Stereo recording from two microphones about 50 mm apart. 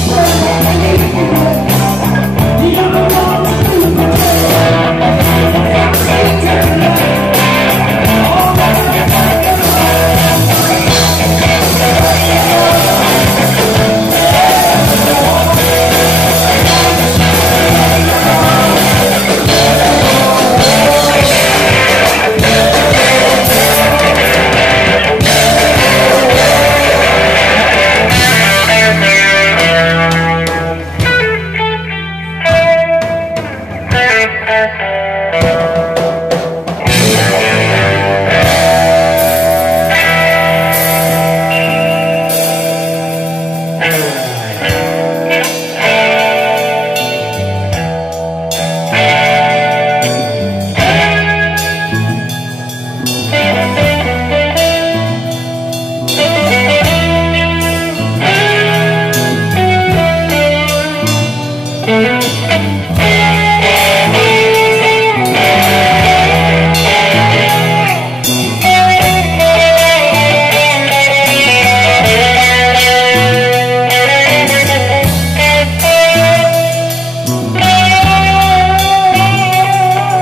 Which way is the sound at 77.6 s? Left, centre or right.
Centre.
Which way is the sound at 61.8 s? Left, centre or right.
Centre.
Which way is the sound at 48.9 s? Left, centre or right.
Centre.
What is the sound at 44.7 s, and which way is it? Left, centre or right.
Music, centre.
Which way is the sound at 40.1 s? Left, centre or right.
Centre.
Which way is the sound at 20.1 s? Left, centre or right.
Centre.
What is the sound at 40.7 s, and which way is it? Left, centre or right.
Music, centre.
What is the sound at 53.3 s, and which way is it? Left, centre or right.
Music, centre.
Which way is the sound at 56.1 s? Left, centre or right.
Centre.